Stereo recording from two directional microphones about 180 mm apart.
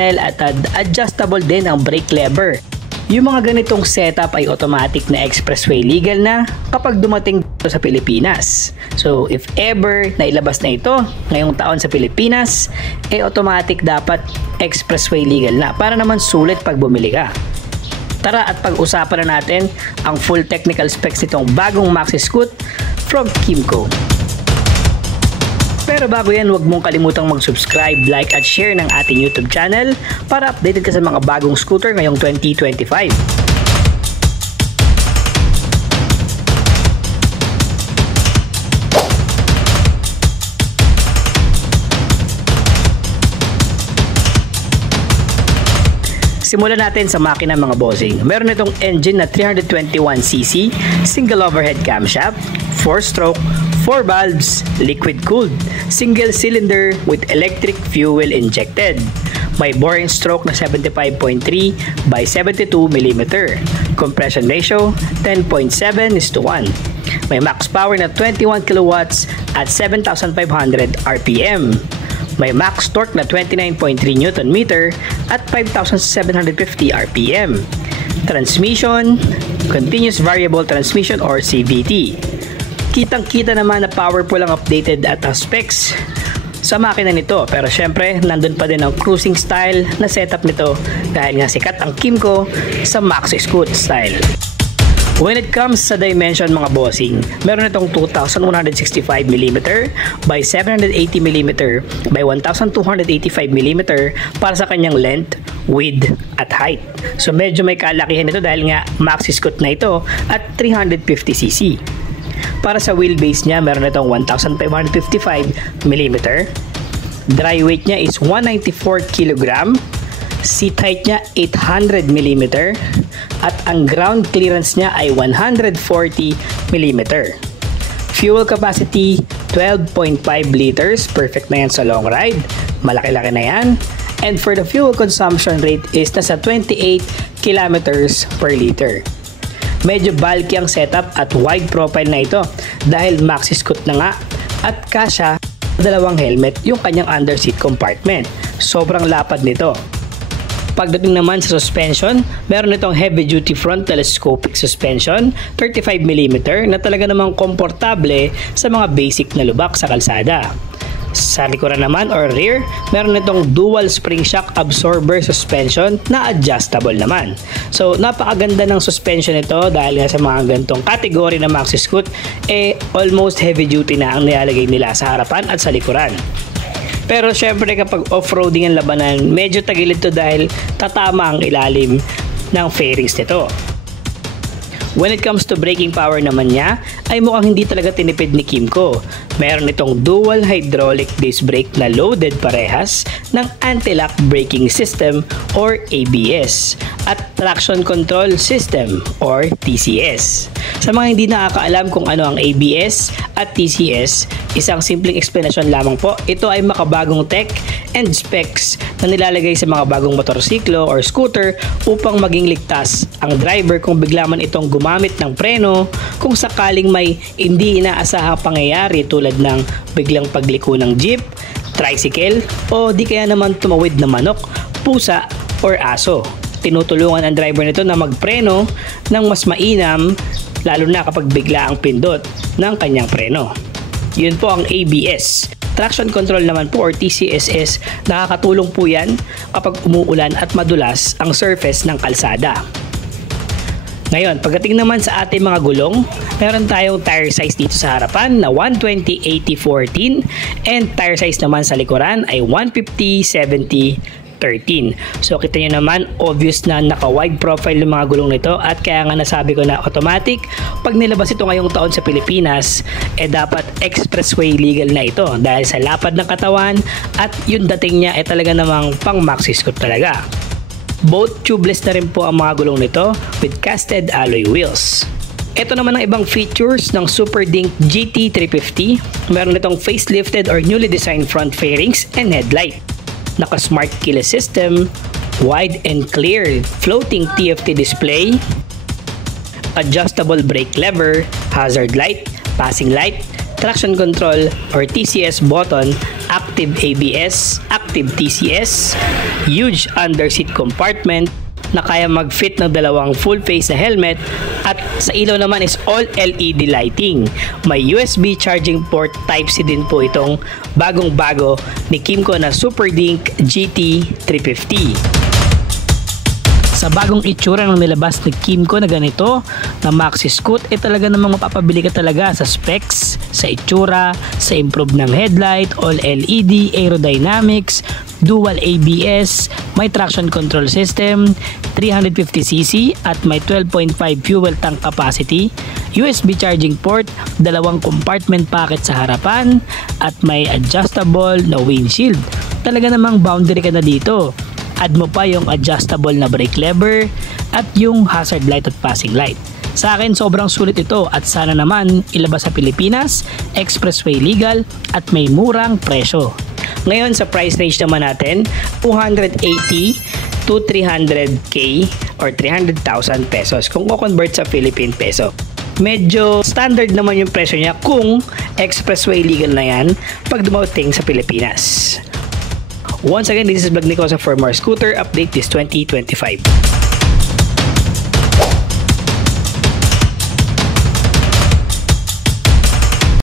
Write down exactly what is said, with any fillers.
at adjustable din ang brake lever. Yung mga ganitong setup ay automatic na expressway legal na kapag dumating dito sa Pilipinas. So if ever nailabas na ito ngayong taon sa Pilipinas, eh automatic dapat expressway legal na para naman sulit pag bumili ka. Tara at pag-usapan na natin ang full technical specs nitong bagong Maxi Scoot from Kymco. Pero bago yan, huwag mong kalimutang mag-subscribe, like at share ng ating YouTube channel para updated ka sa mga bagong scooter ngayong twenty twenty-five. Simulan natin sa makina mga bossing. Meron itong engine na three hundred twenty-one c c, single overhead camshaft, four stroke, four valves, liquid cooled, single cylinder with electric fuel injected. May boring stroke na seventy-five point three by seventy-two millimeter. Compression ratio ten point seven is to one. May max power na twenty-one kilowatts at seven thousand five hundred R P M. May max torque na twenty-nine point three newton meter at five thousand seven hundred fifty R P M. Transmission, continuous variable transmission or C V T. Kitang-kita naman na powerful ang updated at specs sa makina nito, pero syempre nandun pa din ang cruising style na setup nito dahil nga sikat ang Kymco sa Maxi Scoot style. When it comes sa dimension mga bossing, meron itong two thousand one hundred sixty-five millimeter by seven hundred eighty millimeter by one thousand two hundred eighty-five millimeter para sa kanyang length, width at height. So medyo may kalakihan ito dahil nga Maxi Scoot na ito at three hundred fifty c c. Para sa wheelbase niya, meron itong one thousand five hundred fifty-five millimeter. Dry weight niya is one hundred ninety-four kilogram. Seat height niya eight hundred millimeter at ang ground clearance niya ay one hundred forty millimeter. Fuel capacity twelve point five liters, perfect na yan sa long ride, malaki-laki na yan. And for the fuel consumption rate is nasa twenty-eight kilometers per liter. Medyo bulky ang setup at wide profile na ito dahil Maxi Scoot na nga at kasya dalawang helmet yung kanyang underseat compartment. Sobrang lapad nito. Pagdating naman sa suspension, meron itong heavy duty front telescopic suspension thirty-five millimeter na talaga namang komportable sa mga basic na lubak sa kalsada. Sa likuran naman or rear, meron itong dual spring shock absorber suspension na adjustable naman. So napakaganda ng suspension nito dahil nga sa mga gantong kategory na Maxi Scoot, eh almost heavy duty na ang nilalagay nila sa harapan at sa likuran. Pero syempre kapag off-roading ang labanan, medyo tagilid to dahil tatama ang ilalim ng fairings nito. When it comes to braking power naman niya, ay mukhang hindi talaga tinipid ni Kymco. Meron itong dual hydraulic disc brake na loaded parehas ng anti-lock braking system or A B S. at Traction Control System or T C S. Sa mga hindi nakakaalam kung ano ang A B S at T C S, isang simpleng explanation lamang po. Ito ay makabagong tech and specs na nilalagay sa mga bagong motorsiklo or scooter upang maging ligtas ang driver kung bigla man itong gumamit ng preno, kung sakaling may hindi inaasahang pangyayari tulad ng biglang pagliko ng jeep, tricycle o di kaya naman tumawid na manok, pusa or aso. Tinutulungan ang driver nito na magpreno ng mas mainam, lalo na kapag bigla ang pindot ng kanyang preno. Yun po ang A B S. Traction Control naman po or T C S S, nakakatulong po yan kapag umuulan at madulas ang surface ng kalsada. Ngayon, pagdating naman sa ating mga gulong, meron tayong tire size dito sa harapan na one twenty, eighty, fourteen and tire size naman sa likuran ay one fifty, seventy, thirteen. So kita nyo naman, obvious na naka-wide profile ng mga gulong nito at kaya nga nasabi ko na automatic, pag nilabas ito ngayong taon sa Pilipinas, eh dapat expressway legal na ito dahil sa lapad ng katawan at yung dating niya ay eh, talaga namang pang maxi scoot talaga. Both tubeless na rin po ang mga gulong nito with casted alloy wheels. Ito naman ang ibang features ng Super Dink G T three fifty. Meron itong facelifted or newly designed front fairings and headlight. Naka-smart keyless system, wide and clear floating T F T display, adjustable brake lever, hazard light, passing light, traction control or T C S button, active A B S, active T C S, huge underseat compartment na kaya mag-fit ng dalawang full face na helmet at sa ilaw naman is all L E D lighting. May U S B charging port Type C din po itong bagong bago ni Kymco na Super Dink G T three fifty. Sa bagong itsura ng nilabas ni Kymco na ganito na maxi scoot, eh talaga namang mapapabili ka talaga sa specs, sa itsura, sa improve ng headlight, all L E D, aerodynamics, dual A B S, may traction control system, three fifty c c at may twelve point five fuel tank capacity, U S B charging port, dalawang compartment packet sa harapan at may adjustable na windshield. Talaga namang boundary ka na dito. Add mo pa yung adjustable na brake lever at yung hazard light at passing light. Sa akin sobrang sulit ito at sana naman ilabas sa Pilipinas, expressway legal at may murang presyo. Ngayon sa price range naman natin, two eighty to three hundred K or three hundred thousand pesos kung ko-convert sa Philippine peso. Medyo standard naman yung presyo niya kung expressway legal na yan pag dumating sa Pilipinas. Once again, this is Vlog Nicosa for more scooter update this twenty twenty-five.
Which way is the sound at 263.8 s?
50° right (ahead or behind).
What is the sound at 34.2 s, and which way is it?
Music, centre (ahead or behind).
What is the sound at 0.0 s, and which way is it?
Speech, 30° right (ahead or behind).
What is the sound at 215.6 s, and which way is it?
Speech, 25° right (ahead or behind).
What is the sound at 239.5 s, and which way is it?
Speech, 40° right (ahead or behind).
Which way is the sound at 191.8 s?
40° right (ahead or behind).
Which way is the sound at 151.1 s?
35° right (ahead or behind).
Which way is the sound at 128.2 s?
30° right (ahead or behind).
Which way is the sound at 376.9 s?
Centre (ahead or behind).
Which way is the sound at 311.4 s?
45° right (ahead or behind).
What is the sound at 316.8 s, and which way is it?
Speech, 30° right (ahead or behind).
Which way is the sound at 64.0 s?
35° right (ahead or behind).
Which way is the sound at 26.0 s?
30° right (ahead or behind).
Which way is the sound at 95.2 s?
30° right (ahead or behind).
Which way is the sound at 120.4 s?
35° right (ahead or behind).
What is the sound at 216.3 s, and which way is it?
Speech, 40° right (ahead or behind).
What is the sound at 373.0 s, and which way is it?
Speech, 40° right (ahead or behind).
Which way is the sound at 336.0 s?
35° right (ahead or behind).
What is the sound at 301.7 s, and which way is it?
Speech, 45° right (ahead or behind).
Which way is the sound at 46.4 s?
30° right (ahead or behind).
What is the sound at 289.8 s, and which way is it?
A woman's voice, 40° right (ahead or behind).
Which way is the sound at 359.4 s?
45° right (ahead or behind).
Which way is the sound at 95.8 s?
30° right (ahead or behind).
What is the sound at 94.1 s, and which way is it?
Music, centre (ahead or behind).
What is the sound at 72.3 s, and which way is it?
Speech, 30° right (ahead or behind).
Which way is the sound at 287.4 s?
45° right (ahead or behind).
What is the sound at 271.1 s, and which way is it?
Speech, 40° right (ahead or behind).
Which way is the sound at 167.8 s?
35° right (ahead or behind).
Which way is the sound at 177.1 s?
40° right (ahead or behind).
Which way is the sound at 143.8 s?
30° right (ahead or behind).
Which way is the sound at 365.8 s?
45° right (ahead or behind).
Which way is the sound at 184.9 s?
35° right (ahead or behind).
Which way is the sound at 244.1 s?
45° right (ahead or behind).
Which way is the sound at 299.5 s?
45° right (ahead or behind).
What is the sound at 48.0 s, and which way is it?
Speech, 30° right (ahead or behind).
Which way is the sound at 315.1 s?
Centre (ahead or behind).